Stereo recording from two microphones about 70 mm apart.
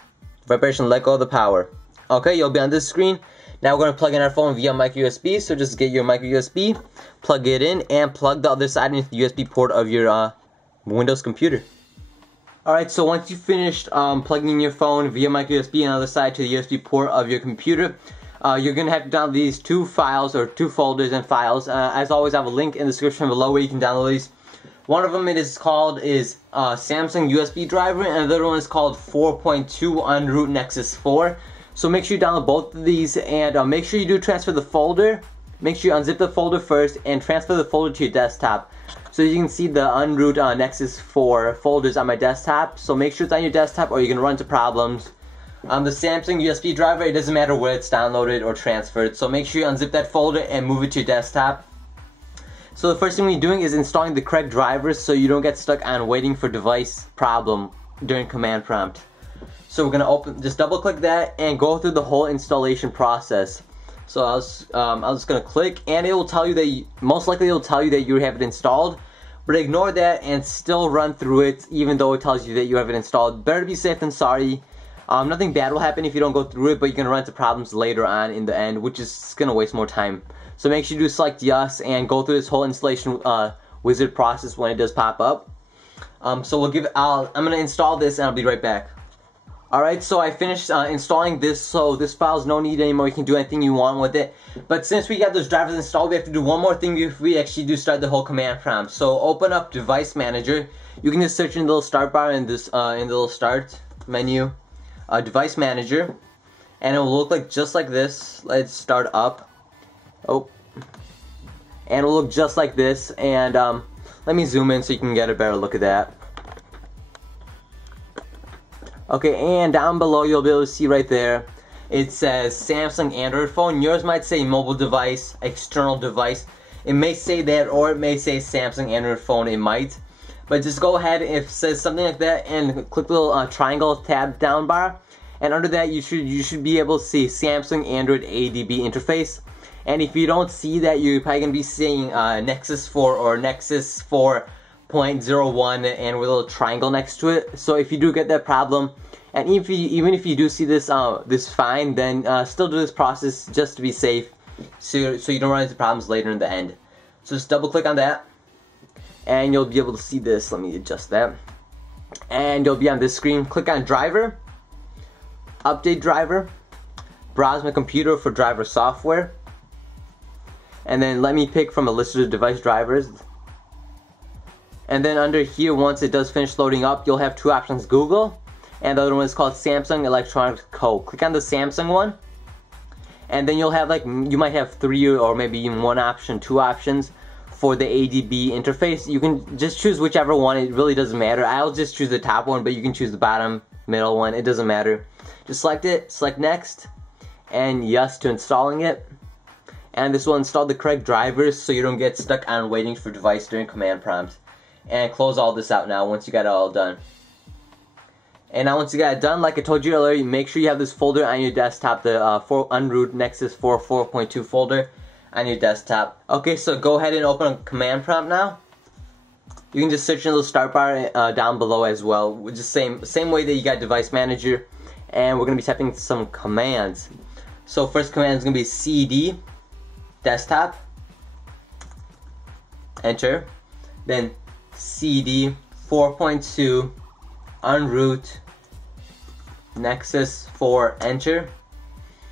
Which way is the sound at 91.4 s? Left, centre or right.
Right.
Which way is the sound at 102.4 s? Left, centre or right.
Right.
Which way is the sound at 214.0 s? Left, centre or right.
Right.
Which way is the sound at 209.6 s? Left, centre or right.
Centre.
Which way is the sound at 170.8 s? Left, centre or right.
Right.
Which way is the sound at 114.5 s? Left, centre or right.
Right.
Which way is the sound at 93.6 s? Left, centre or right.
Right.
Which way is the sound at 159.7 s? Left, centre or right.
Right.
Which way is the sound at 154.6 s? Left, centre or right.
Centre.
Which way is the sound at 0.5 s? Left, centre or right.
Centre.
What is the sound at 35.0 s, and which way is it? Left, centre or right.
Speech, centre.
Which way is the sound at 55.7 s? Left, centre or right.
Right.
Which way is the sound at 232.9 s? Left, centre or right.
Centre.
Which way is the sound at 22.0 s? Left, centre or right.
Centre.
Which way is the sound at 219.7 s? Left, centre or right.
Centre.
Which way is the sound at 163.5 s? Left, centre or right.
Right.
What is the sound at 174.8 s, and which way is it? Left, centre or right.
Speech, right.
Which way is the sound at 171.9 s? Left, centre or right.
Centre.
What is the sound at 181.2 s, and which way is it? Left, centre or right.
Speech, right.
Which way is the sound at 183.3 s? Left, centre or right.
Centre.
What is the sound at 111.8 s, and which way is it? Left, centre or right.
Speech, right.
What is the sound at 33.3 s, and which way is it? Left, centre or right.
Speech, right.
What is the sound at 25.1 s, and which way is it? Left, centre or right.
Speech, centre.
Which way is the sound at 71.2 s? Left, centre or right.
Centre.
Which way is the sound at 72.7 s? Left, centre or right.
Right.